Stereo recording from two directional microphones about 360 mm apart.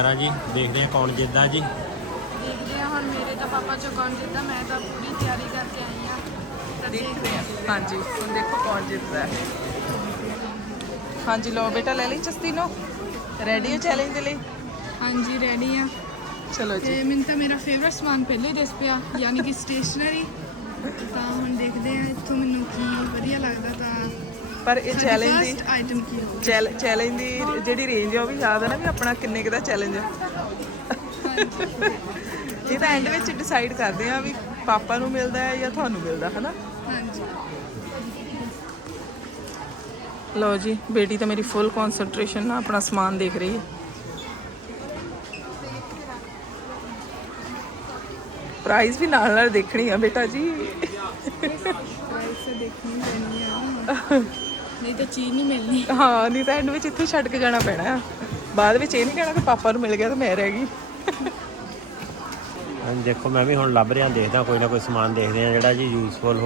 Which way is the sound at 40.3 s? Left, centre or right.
Centre.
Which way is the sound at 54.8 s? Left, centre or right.
Centre.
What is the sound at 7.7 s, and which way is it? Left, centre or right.
Speech, centre.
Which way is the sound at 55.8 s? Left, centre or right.
Centre.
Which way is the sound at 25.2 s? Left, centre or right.
Left.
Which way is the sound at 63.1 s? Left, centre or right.
Right.